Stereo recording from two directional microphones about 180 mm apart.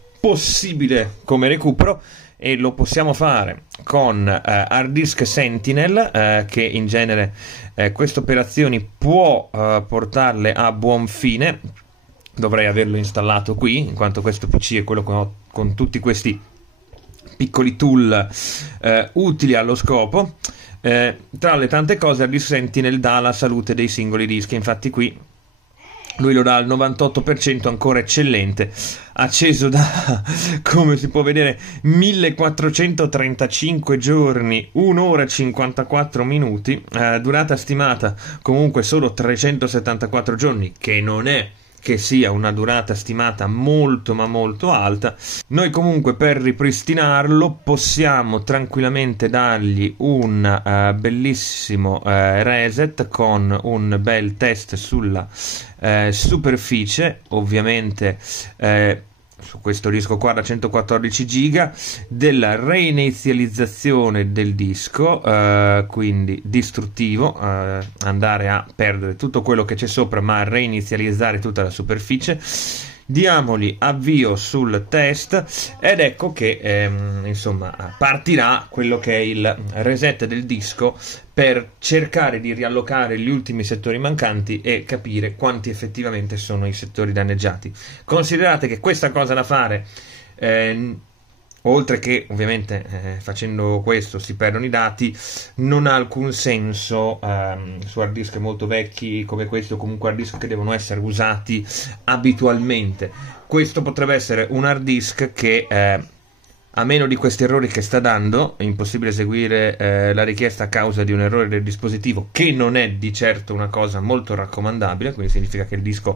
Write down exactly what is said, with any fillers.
possibile come recupero, e lo possiamo fare con eh, hard disk Sentinel, eh, che in genere eh, queste operazioni può eh, portarle a buon fine. Dovrei averlo installato qui, in quanto questo P C è quello che ho con tutti questi piccoli tool eh, utili allo scopo. Eh, tra le tante cose, hard disk Sentinel dà la salute dei singoli dischi, infatti qui lui lo dà al novantotto per cento, ancora eccellente, acceso da, come si può vedere, millequattrocentotrentacinque giorni, un'ora e cinquantaquattro minuti, eh, durata stimata comunque solo trecentosettantaquattro giorni, che non è che sia una durata stimata molto ma molto alta. Noi comunque per ripristinarlo possiamo tranquillamente dargli un uh, bellissimo uh, reset con un bel test sulla uh, superficie, ovviamente uh, su questo disco qua da centoquattordici giga, della reinizializzazione del disco, eh, quindi distruttivo, eh, andare a perdere tutto quello che c'è sopra ma reinizializzare tutta la superficie. Diamogli avvio sul test ed ecco che ehm, insomma partirà quello che è il reset del disco per cercare di riallocare gli ultimi settori mancanti e capire quanti effettivamente sono i settori danneggiati. Considerate che questa cosa da fare, eh, oltre che ovviamente eh, facendo questo si perdono i dati, non ha alcun senso ehm, su hard disk molto vecchi come questo, o comunque hard disk che devono essere usati abitualmente. Questo potrebbe essere un hard disk che eh, a meno di questi errori che sta dando, è impossibile eseguire eh, la richiesta a causa di un errore del dispositivo, che non è di certo una cosa molto raccomandabile, quindi significa che il disco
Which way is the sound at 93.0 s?
70° right (ahead or behind).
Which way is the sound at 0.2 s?
55° right (ahead or behind).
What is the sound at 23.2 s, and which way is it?
Speech, 55° right (ahead or behind).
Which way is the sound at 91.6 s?
55° right (ahead or behind).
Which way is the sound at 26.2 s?
55° right (ahead or behind).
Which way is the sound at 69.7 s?
65° right (ahead or behind).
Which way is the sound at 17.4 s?
60° right (ahead or behind).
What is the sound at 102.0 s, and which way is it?
Speech, 75° right (ahead or behind).